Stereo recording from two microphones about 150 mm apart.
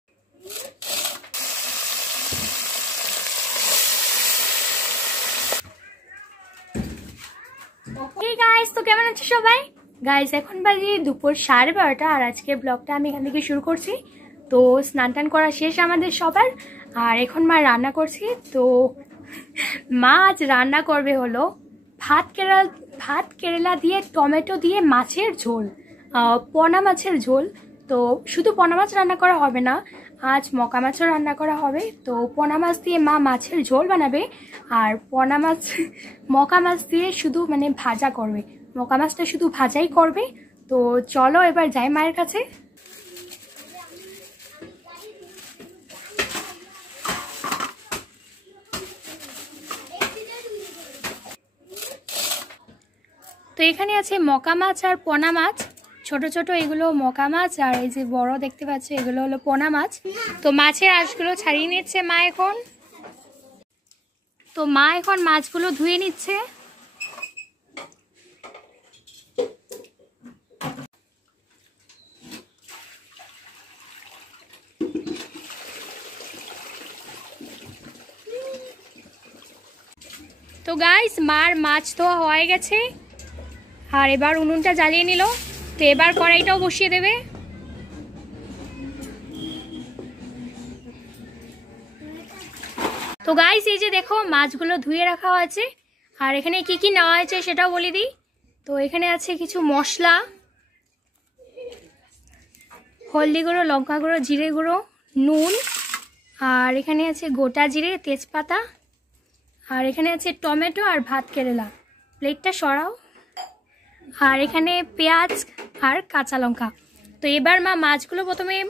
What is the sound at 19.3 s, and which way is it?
A woman's voice, 10° left (ahead or behind).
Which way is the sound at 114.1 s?
Centre (ahead or behind).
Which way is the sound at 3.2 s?
15° left (ahead or behind).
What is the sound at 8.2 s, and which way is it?
A woman's voice, 10° left (ahead or behind).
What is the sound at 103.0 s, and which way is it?
A woman's voice, centre (ahead or behind).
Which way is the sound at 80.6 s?
Centre (ahead or behind).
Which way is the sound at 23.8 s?
10° left (ahead or behind).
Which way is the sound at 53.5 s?
Centre (ahead or behind).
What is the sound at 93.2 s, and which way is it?
Speech, centre (ahead or behind).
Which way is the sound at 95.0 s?
5° right (ahead or behind).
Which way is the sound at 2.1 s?
15° left (ahead or behind).